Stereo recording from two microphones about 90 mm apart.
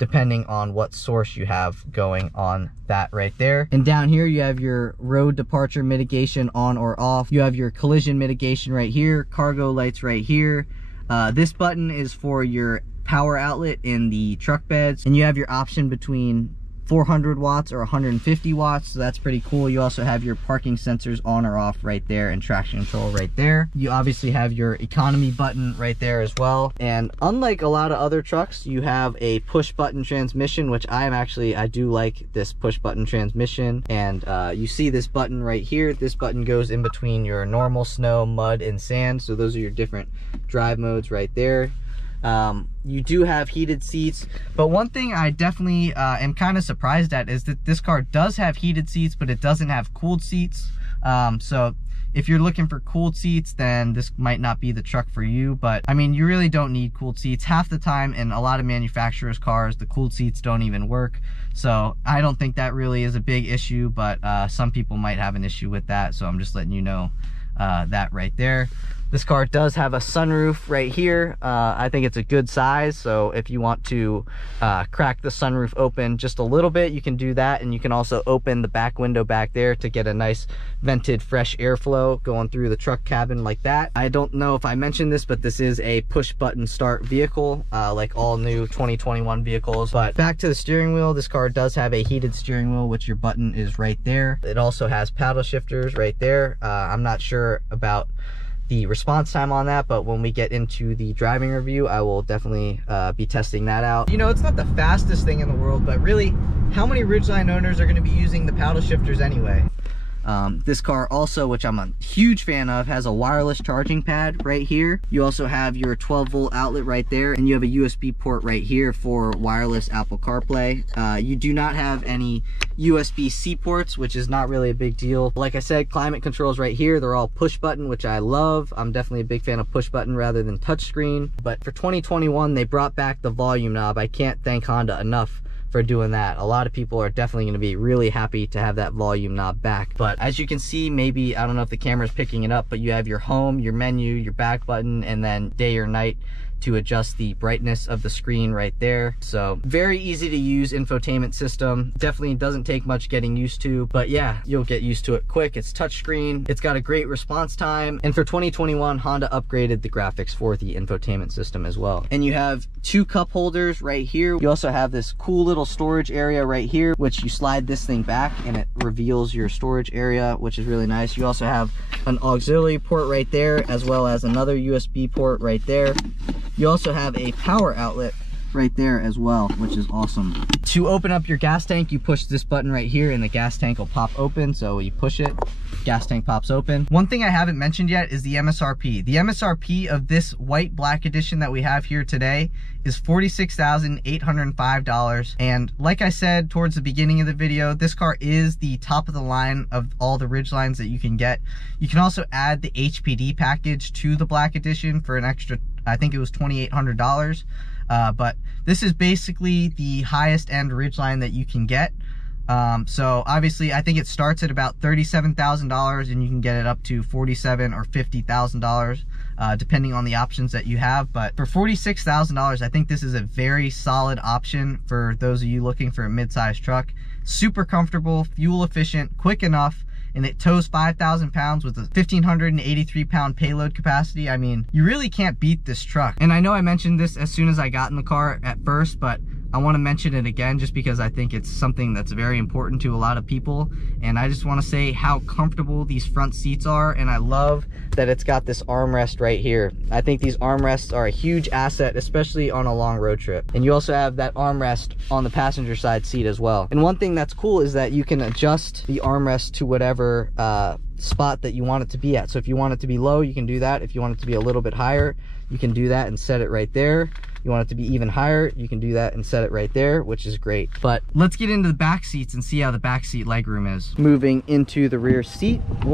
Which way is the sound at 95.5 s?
25° left (ahead or behind).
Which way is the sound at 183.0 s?
25° left (ahead or behind).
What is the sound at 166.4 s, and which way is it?
Speech, 20° left (ahead or behind).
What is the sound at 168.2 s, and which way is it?
Speech, 10° left (ahead or behind).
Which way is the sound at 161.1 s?
25° left (ahead or behind).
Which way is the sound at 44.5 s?
15° left (ahead or behind).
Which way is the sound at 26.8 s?
25° left (ahead or behind).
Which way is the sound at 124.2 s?
30° left (ahead or behind).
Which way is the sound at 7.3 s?
20° left (ahead or behind).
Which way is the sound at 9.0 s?
15° left (ahead or behind).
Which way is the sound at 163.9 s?
15° left (ahead or behind).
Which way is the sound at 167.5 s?
35° left (ahead or behind).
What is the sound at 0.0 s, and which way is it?
Speech, 30° left (ahead or behind).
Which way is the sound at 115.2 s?
25° left (ahead or behind).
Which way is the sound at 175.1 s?
5° left (ahead or behind).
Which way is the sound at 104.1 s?
5° left (ahead or behind).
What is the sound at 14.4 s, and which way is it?
Speech, 20° left (ahead or behind).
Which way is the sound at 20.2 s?
10° left (ahead or behind).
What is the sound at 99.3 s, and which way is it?
Speech, 25° left (ahead or behind).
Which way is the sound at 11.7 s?
25° left (ahead or behind).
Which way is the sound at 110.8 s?
20° left (ahead or behind).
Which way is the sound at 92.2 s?
25° left (ahead or behind).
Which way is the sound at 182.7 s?
35° left (ahead or behind).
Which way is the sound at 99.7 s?
10° left (ahead or behind).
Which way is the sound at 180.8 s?
20° left (ahead or behind).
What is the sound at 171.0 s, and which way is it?
Speech, 20° left (ahead or behind).